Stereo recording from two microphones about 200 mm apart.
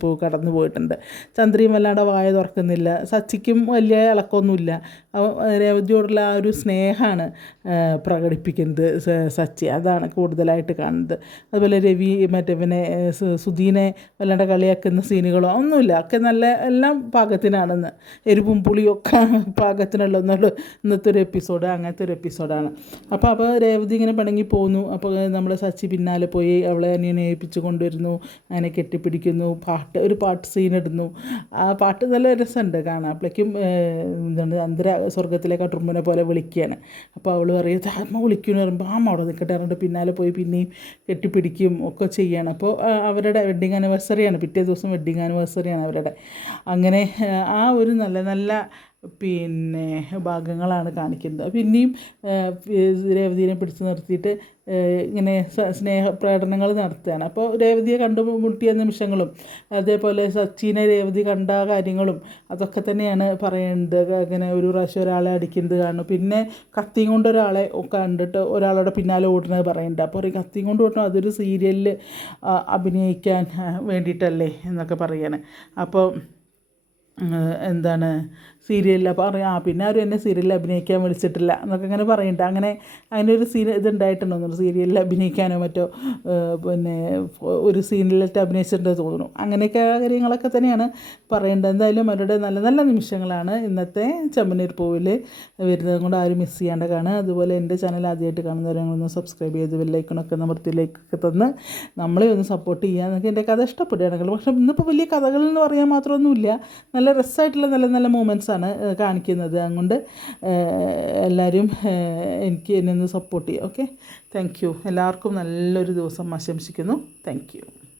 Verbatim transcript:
ഇപ്പോൾ കടന്നു പോയിട്ടുണ്ട്. ചന്ദ്രയും വല്ലാതെ വായ തുറക്കുന്നില്ല. സച്ചിക്കും വലിയ ഇളക്കമൊന്നുമില്ല. രേവതിയോടുള്ള ആ ഒരു സ്നേഹമാണ് പ്രകടിപ്പിക്കുന്നത് സച്ചി. അതാണ് കൂടുതലായിട്ട് കാണുന്നത്. അതുപോലെ രവി മറ്റേ പിന്നെ സുധീനെ വല്ലാണ്ട് കളിയാക്കുന്ന സീനുകളോ ഒന്നുമില്ല. ഒക്കെ നല്ല എല്ലാം പാകത്തിനാണെന്ന്. എരിവും പുളിയും ഒക്കെ പാകത്തിനുള്ള ഒന്നുള്ളൂ ഇന്നത്തെ ഒരു എപ്പിസോഡ്. അങ്ങനത്തെ ഒരു എപ്പിസോഡാണ്. അപ്പോൾ അപ്പോൾ രേവതി ഇങ്ങനെ പിണങ്ങി പോകുന്നു. അപ്പോൾ നമ്മൾ സച്ചി പിന്നാലെ പോയി അവളെ അനിയനെ ഏൽപ്പിച്ച് കൊണ്ടുവരുന്നു. അതിനെ കെട്ടിപ്പിടിക്കുന്നു. പാട്ട് ഒരു പാട്ട് സീനിടുന്നു. ആ പാട്ട് നല്ല രസമുണ്ട് കാണാൻ. അപ്പോഴേക്കും എന്താണ് അന്തര സ്വർഗത്തിലേക്ക് ട്രുമ്പിനെ പോലെ വിളിക്കുകയാണ്. അപ്പോൾ അവൾ പറയുന്നത് അമ്മ വിളിക്കുമെന്ന് പറയുമ്പോൾ ആ അവിടെ നിൽക്കട്ടെ പറഞ്ഞിട്ട് പിന്നാലെ പോയി പിന്നെയും കെട്ടിപ്പിടിക്കും ഒക്കെ ചെയ്യാണ്. അപ്പോൾ അവരുടെ വെഡ്ഡിങ് ആനിവേഴ്സറിയാണ്. പിറ്റേ ദിവസം വെഡ്ഡിങ് ആനിവേഴ്സറിയാണ് അവരുടെ. അങ്ങനെ ആ ഒരു നല്ല നല്ല പിന്നെ ഭാഗങ്ങളാണ് കാണിക്കുന്നത്. പിന്നെയും രേവതിനെ പിടിച്ച് നിർത്തിയിട്ട് ഇങ്ങനെ സ്നേഹ പ്രകടനങ്ങൾ നടത്തുകയാണ്. അപ്പോൾ രേവതിയെ കണ്ടുമുട്ടിയ നിമിഷങ്ങളും അതേപോലെ സച്ചിനെ രേവതി കണ്ട കാര്യങ്ങളും അതൊക്കെ തന്നെയാണ് പറയുന്നത്. അങ്ങനെ ഒരു പ്രാവശ്യം ഒരാളെ അടിക്കുന്നത് കാണും. പിന്നെ കത്തിയും കൊണ്ട് ഒരാളെ കണ്ടിട്ട് ഒരാളുടെ പിന്നാലെ ഓടുന്നത് പറയുന്നുണ്ട്. അപ്പോൾ ഈ കത്തിയും കൊണ്ട് ഓടണം അതൊരു സീരിയലിൽ അഭിനയിക്കാൻ വേണ്ടിയിട്ടല്ലേ എന്നൊക്കെ പറയാണ്. അപ്പോൾ എന്താണ് സീരിയലിൽ അപ്പോൾ അറിയാം ആ പിന്നെ ആരും എന്നെ സീരിയലിൽ അഭിനയിക്കാൻ വിളിച്ചിട്ടില്ല എന്നൊക്കെ ഇങ്ങനെ പറയുന്നുണ്ട്. അങ്ങനെ അതിൻ്റെ ഒരു സീൻ ഇതുണ്ടായിട്ടുണ്ടോ സീരിയലിൽ അഭിനയിക്കാനോ മറ്റോ പിന്നെ ഒരു സീനിലിട്ട് അഭിനയിച്ചിട്ടുണ്ട് തോന്നുന്നു. അങ്ങനെയൊക്കെ കാര്യങ്ങളൊക്കെ തന്നെയാണ് പറയേണ്ടത്. എന്തായാലും അവരുടെ നല്ല നല്ല നിമിഷങ്ങളാണ് ഇന്നത്തെ ചെമ്പനീർ പൂവിൽ വരുന്നത് കൊണ്ട് ആരും മിസ് ചെയ്യാണ്ട് കാണുക. അതുപോലെ എൻ്റെ ചാനൽ ആദ്യമായിട്ട് കാണുന്നവരൊന്ന് സബ്സ്ക്രൈബ് ചെയ്ത് ബെല്ലൈക്കണൊക്കെ നമ്പർത്തിലേക്കൊക്കെ തന്ന് നമ്മളെ ഒന്ന് സപ്പോർട്ട് ചെയ്യുക. എന്നൊക്കെ എൻ്റെ കഥ ഇഷ്ടപ്പെടുകയാണെങ്കിൽ. പക്ഷേ ഇന്നിപ്പോൾ വലിയ കഥകൾ എന്ന് പറയാൻ മാത്രമൊന്നുമില്ല. നല്ല രസമായിട്ടുള്ള നല്ല നല്ല മൂമെൻറ്റ്സ് ആണ് കാണിക്കുന്നത്. അതുകൊണ്ട് എല്ലാവരും എനിക്ക് എന്നെ ഒന്ന് സപ്പോർട്ട് ചെയ്യുക. Okay, thank you. എല്ലാവർക്കും നല്ലൊരു ദിവസം ആശംസിക്കുന്നു. Thank you.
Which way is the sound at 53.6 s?
30° left (ahead or behind).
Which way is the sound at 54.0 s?
45° left (ahead or behind).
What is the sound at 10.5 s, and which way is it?
Speech, 45° left (ahead or behind).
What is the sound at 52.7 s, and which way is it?
Speech, 45° left (ahead or behind).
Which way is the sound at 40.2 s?
45° left (ahead or behind).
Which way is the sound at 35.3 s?
40° left (ahead or behind).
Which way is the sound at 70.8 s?
35° left (ahead or behind).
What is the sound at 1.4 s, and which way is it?
Speech, 60° left (ahead or behind).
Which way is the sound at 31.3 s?
55° left (ahead or behind).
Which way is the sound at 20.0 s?
45° left (ahead or behind).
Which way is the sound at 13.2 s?
30° left (ahead or behind).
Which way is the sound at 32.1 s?
35° left (ahead or behind).